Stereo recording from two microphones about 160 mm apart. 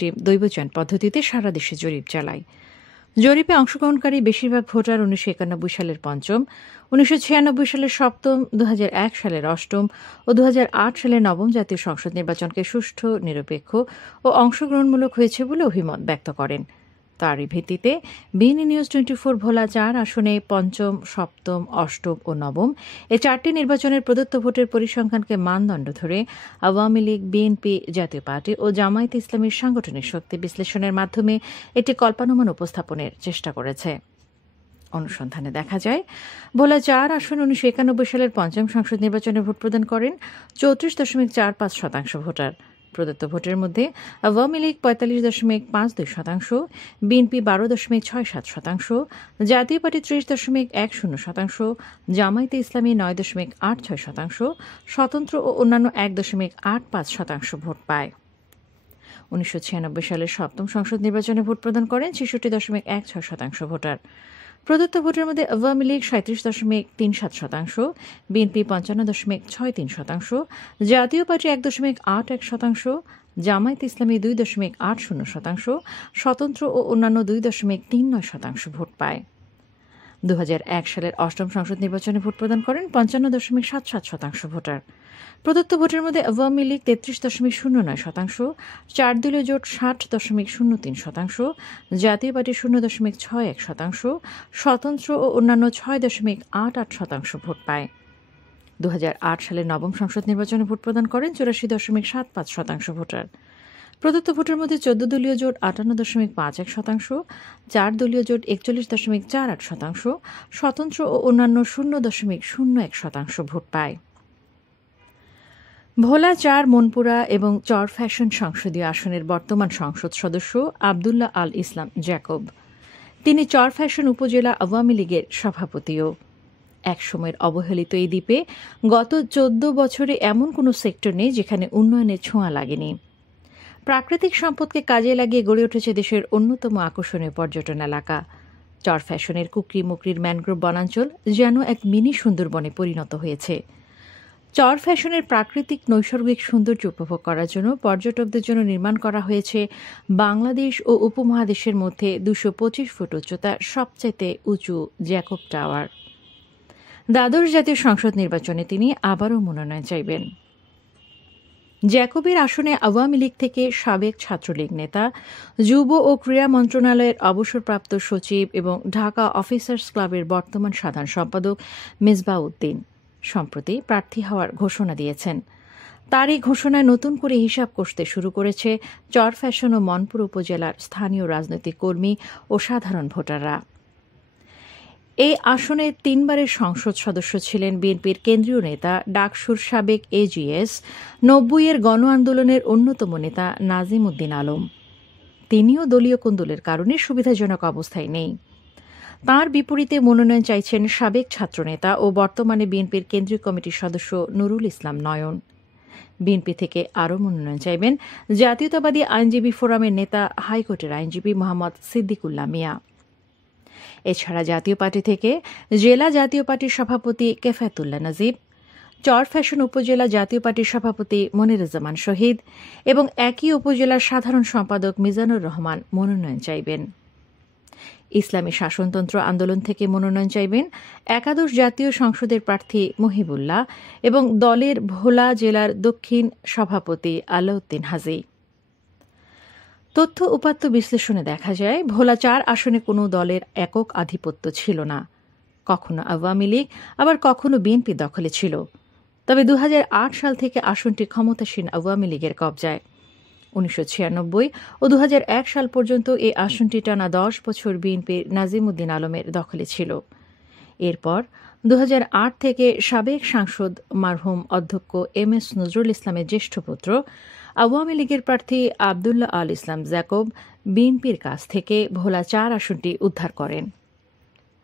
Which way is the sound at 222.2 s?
5° left (ahead or behind).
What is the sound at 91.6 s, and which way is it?
Speech, 25° left (ahead or behind).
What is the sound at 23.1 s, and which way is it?
Speech, 25° left (ahead or behind).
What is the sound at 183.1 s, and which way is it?
Speech, 25° left (ahead or behind).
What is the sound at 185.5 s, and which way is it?
Speech, 25° left (ahead or behind).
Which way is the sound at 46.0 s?
25° left (ahead or behind).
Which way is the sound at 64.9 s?
25° left (ahead or behind).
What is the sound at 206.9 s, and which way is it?
Speech, 25° left (ahead or behind).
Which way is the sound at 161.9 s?
25° left (ahead or behind).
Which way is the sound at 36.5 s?
25° left (ahead or behind).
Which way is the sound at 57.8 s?
10° left (ahead or behind).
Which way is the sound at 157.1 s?
20° left (ahead or behind).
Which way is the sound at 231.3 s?
25° left (ahead or behind).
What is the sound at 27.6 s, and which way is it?
Speech, 25° left (ahead or behind).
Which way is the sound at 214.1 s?
20° left (ahead or behind).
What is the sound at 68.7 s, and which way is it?
Speech, 25° left (ahead or behind).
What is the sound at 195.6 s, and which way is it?
Speech, 25° left (ahead or behind).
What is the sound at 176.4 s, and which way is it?
A woman's voice, 30° left (ahead or behind).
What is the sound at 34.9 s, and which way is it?
Speech, 20° left (ahead or behind).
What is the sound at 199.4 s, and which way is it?
Speech, 25° left (ahead or behind).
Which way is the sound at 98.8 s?
20° left (ahead or behind).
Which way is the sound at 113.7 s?
10° left (ahead or behind).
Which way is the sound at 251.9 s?
20° left (ahead or behind).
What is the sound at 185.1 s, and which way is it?
A woman's voice, 15° left (ahead or behind).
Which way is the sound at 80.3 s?
20° left (ahead or behind).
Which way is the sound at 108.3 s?
35° left (ahead or behind).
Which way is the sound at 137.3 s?
30° left (ahead or behind).